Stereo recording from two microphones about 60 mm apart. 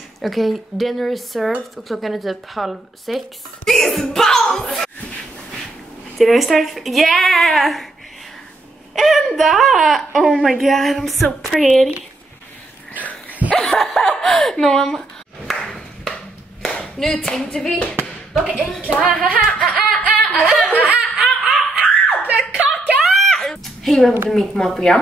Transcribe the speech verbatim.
Okej, okay, dinner is served och klockan är typ halv sex. This bounce! Dinner is served? Yeah! And that! Oh my god, I'm so pretty. No, mamma. Nu tänkte vi baka enkla kaka! Hej och välkommen till mitt matprogram.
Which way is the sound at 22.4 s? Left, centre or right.
Centre.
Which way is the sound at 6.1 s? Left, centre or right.
Centre.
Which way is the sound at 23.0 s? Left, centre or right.
Centre.